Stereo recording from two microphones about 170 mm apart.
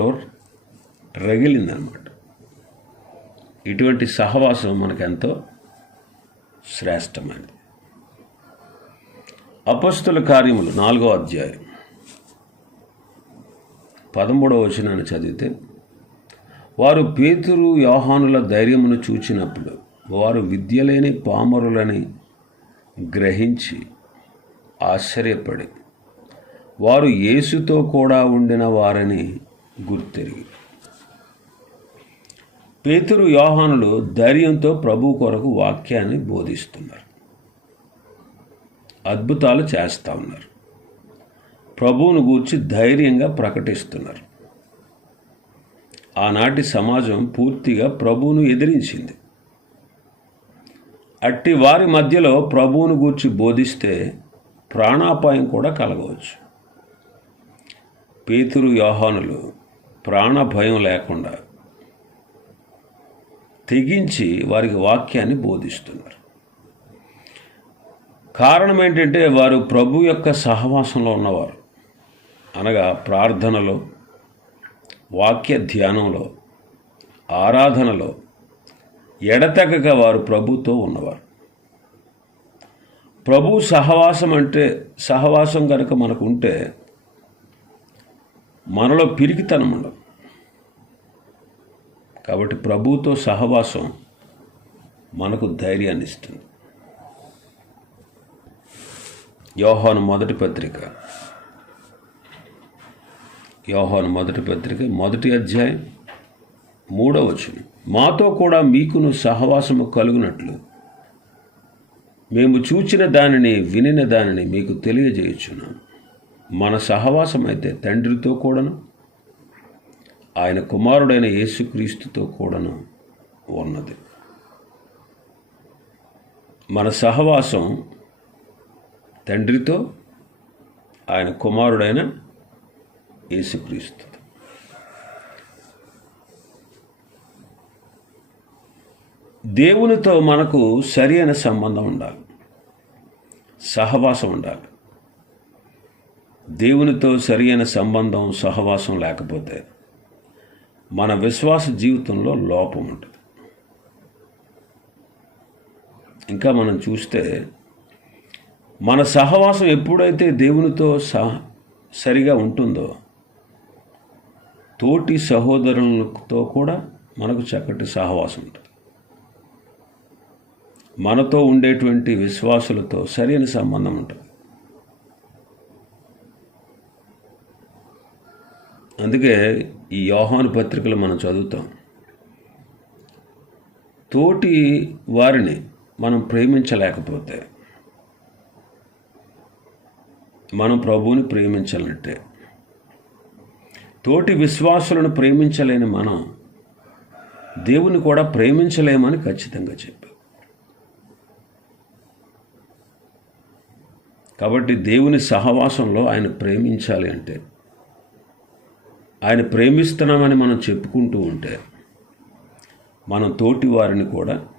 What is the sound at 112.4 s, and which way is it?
A man's voice, 45° left (ahead or behind).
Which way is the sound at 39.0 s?
45° left (ahead or behind).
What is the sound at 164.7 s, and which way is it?
A man's voice, 45° left (ahead or behind).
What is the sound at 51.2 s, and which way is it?
Speech, 45° left (ahead or behind).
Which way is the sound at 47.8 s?
45° left (ahead or behind).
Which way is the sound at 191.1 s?
45° left (ahead or behind).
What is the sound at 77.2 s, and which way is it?
A man's voice, 45° left (ahead or behind).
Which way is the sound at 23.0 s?
60° left (ahead or behind).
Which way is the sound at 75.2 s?
50° left (ahead or behind).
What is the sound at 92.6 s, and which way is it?
Speech, 40° left (ahead or behind).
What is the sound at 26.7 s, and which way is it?
Speech, 45° left (ahead or behind).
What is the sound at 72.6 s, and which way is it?
A man's voice, 45° left (ahead or behind).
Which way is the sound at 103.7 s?
45° left (ahead or behind).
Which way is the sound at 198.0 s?
45° left (ahead or behind).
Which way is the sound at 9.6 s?
45° left (ahead or behind).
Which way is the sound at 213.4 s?
45° left (ahead or behind).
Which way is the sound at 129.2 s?
50° left (ahead or behind).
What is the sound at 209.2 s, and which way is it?
Speech, 55° left (ahead or behind).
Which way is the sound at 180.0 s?
50° left (ahead or behind).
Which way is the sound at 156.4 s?
50° left (ahead or behind).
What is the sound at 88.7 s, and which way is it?
A man's voice, 45° left (ahead or behind).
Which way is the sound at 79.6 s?
45° left (ahead or behind).